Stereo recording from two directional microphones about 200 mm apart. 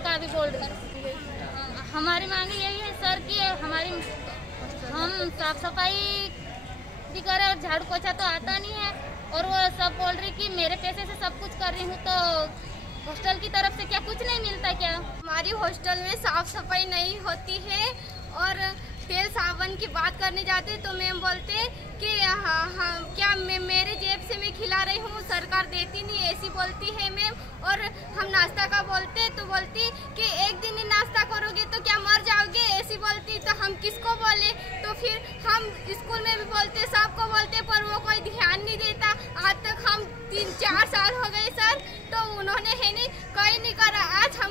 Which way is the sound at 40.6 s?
5° right (ahead or behind).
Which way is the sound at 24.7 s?
5° right (ahead or behind).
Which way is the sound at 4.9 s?
Centre (ahead or behind).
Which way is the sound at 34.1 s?
5° right (ahead or behind).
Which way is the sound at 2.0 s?
Centre (ahead or behind).